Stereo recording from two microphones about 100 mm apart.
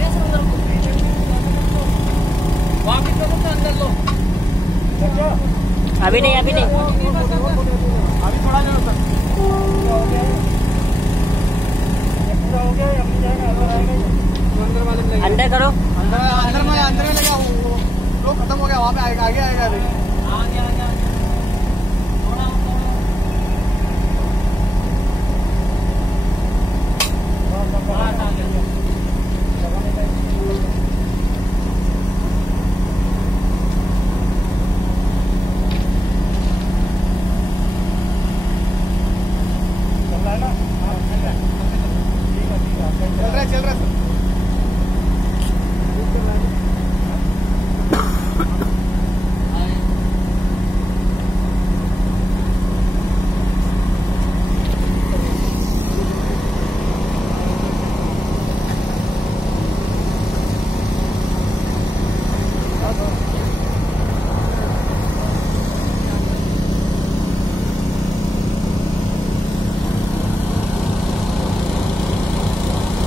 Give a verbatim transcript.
अभी नहीं अभी नहीं अभी थोड़ा हो गया अंदर करो अंदर अंदर में अंदर में लगा वो खत्म हो गया वहाँ पे आएगा आगे आएगा अभी चल रहा है सर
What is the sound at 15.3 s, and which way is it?
Vehicle, 25° right (ahead or behind).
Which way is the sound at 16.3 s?
90° right.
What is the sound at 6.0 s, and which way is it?
Speech, 20° right (ahead or behind).